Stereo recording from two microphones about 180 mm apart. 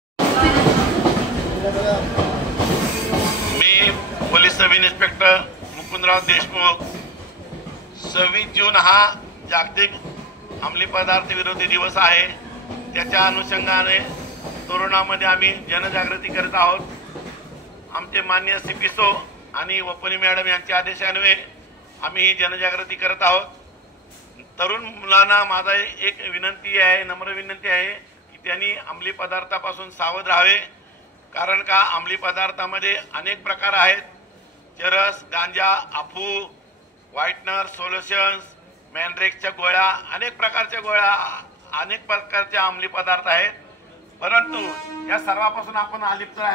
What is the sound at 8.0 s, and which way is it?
A man's voice, 20° left (ahead or behind).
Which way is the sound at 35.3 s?
10° left (ahead or behind).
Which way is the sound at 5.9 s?
10° left (ahead or behind).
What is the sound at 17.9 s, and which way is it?
A man's voice, 15° left (ahead or behind).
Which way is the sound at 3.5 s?
15° left (ahead or behind).